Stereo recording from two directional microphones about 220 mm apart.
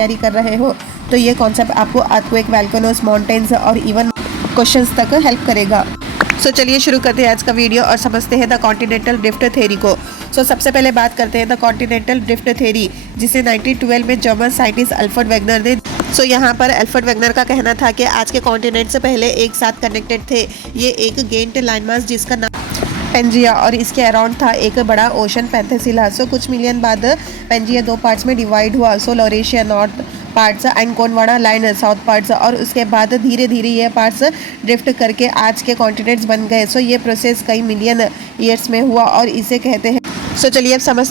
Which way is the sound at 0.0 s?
25° right (ahead or behind).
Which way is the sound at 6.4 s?
35° right (ahead or behind).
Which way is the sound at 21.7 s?
35° right (ahead or behind).